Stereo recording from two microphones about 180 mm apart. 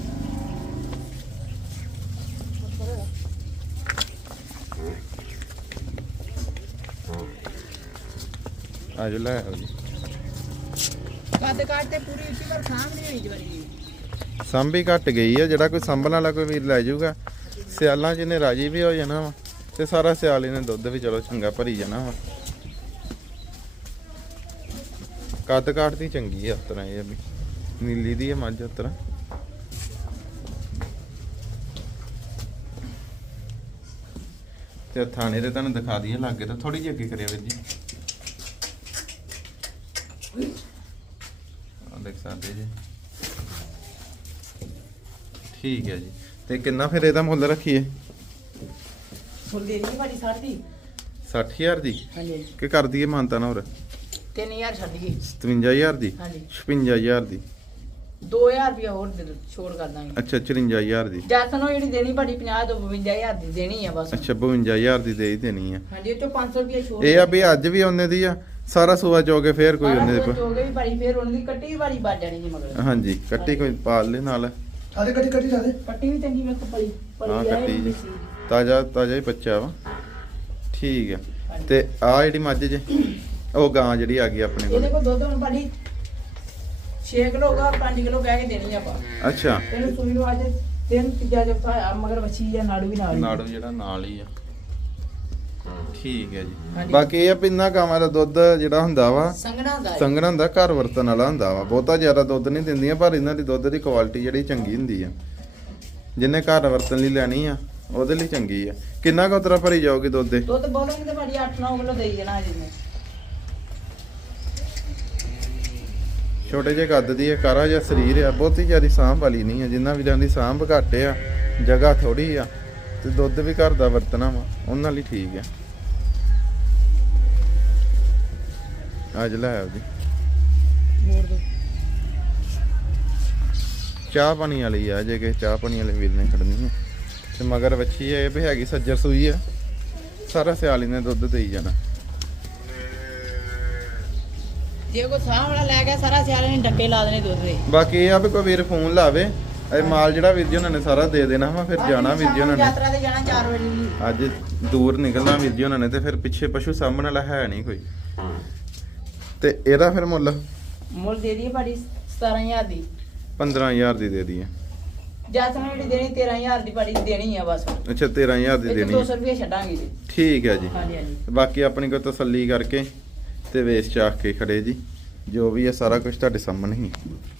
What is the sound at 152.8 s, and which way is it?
Speech, 70° right (ahead or behind).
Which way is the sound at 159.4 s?
20° right (ahead or behind).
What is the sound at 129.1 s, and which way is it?
A man's voice, 10° right (ahead or behind).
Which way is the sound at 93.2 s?
5° right (ahead or behind).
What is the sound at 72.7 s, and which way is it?
Speech, 10° right (ahead or behind).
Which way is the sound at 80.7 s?
10° right (ahead or behind).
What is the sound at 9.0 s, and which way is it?
Speech, 5° right (ahead or behind).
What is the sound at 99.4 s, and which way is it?
A woman's voice, 70° right (ahead or behind).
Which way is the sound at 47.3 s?
5° right (ahead or behind).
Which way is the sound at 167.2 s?
Centre (ahead or behind).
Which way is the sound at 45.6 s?
5° right (ahead or behind).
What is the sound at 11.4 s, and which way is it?
Speech, 65° right (ahead or behind).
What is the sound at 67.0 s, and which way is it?
Speech, 10° right (ahead or behind).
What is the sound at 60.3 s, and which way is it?
A man's voice, 10° right (ahead or behind).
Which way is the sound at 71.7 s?
Centre (ahead or behind).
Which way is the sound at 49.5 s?
45° right (ahead or behind).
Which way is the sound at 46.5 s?
15° right (ahead or behind).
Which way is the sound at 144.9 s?
50° right (ahead or behind).